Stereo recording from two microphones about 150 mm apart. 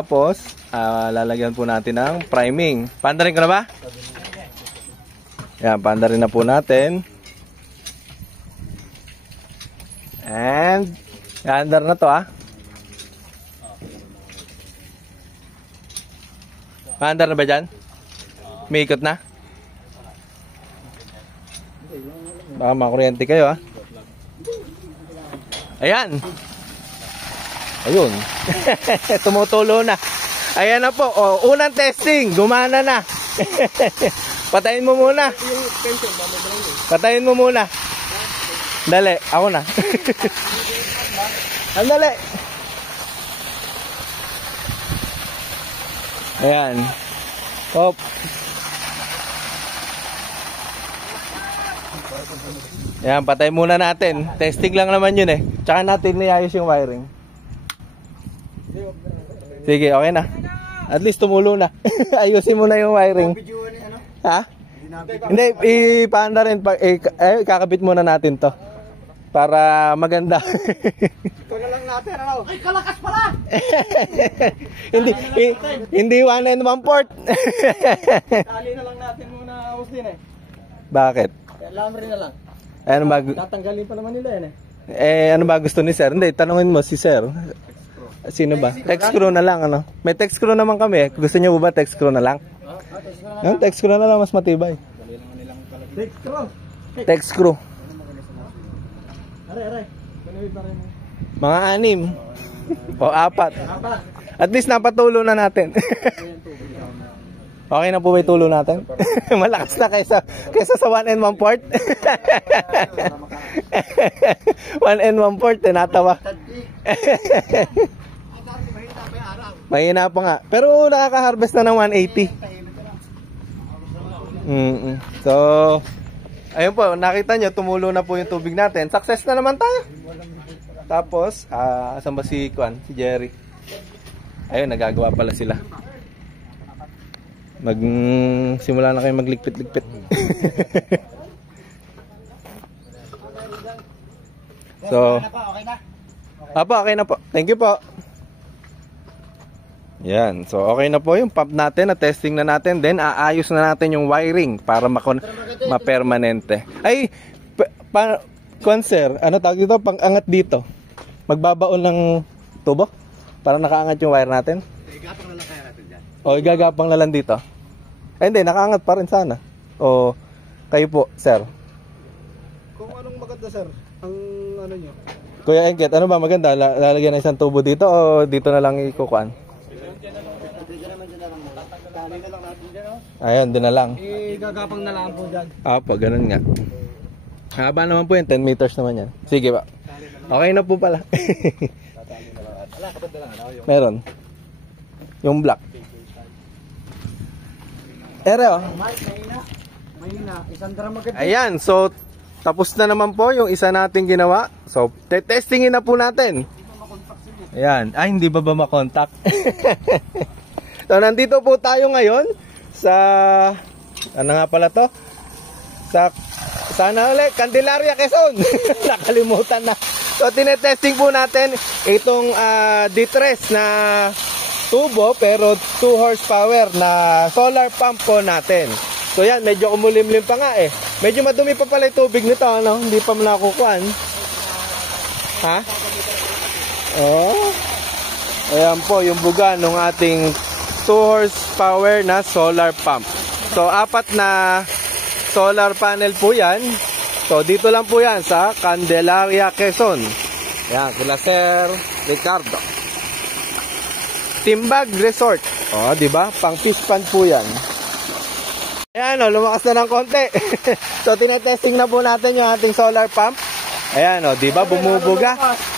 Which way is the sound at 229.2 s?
45° left (ahead or behind).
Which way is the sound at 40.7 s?
80° left.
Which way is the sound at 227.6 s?
55° left (ahead or behind).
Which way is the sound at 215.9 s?
50° left (ahead or behind).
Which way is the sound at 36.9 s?
10° right (ahead or behind).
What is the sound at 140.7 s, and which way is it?
Speech, 20° left (ahead or behind).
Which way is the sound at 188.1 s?
60° left (ahead or behind).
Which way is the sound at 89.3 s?
25° left (ahead or behind).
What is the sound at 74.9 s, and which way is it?
A man's voice, 40° left (ahead or behind).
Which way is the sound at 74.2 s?
65° left (ahead or behind).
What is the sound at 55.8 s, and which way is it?
A man's voice, 20° left (ahead or behind).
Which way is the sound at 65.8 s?
20° left (ahead or behind).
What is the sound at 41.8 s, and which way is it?
Speech, 40° left (ahead or behind).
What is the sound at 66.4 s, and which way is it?
Speech, 25° left (ahead or behind).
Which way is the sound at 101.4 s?
25° left (ahead or behind).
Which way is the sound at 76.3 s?
35° left (ahead or behind).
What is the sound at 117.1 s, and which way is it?
A man's voice, 20° left (ahead or behind).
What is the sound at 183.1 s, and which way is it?
Speech, 40° left (ahead or behind).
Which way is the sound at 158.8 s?
45° left (ahead or behind).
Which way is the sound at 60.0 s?
10° left (ahead or behind).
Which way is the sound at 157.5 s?
Centre (ahead or behind).